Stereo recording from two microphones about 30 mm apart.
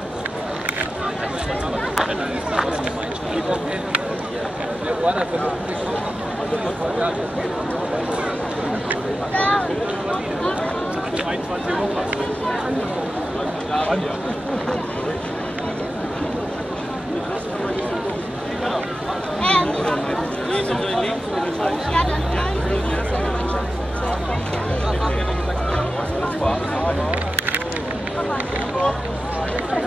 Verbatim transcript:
Ja, das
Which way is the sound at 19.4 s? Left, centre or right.
Left.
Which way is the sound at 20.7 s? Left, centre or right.
Centre.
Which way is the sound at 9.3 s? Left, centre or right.
Left.